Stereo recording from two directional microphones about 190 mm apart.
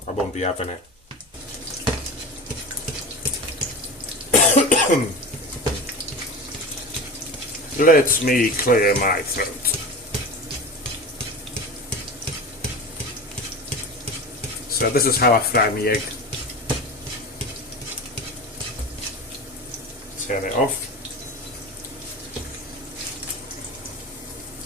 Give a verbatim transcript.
I won't be having it. Let me clear my throat. So this is how I fry my egg. Turn it off.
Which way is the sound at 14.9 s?
55° left (ahead or behind).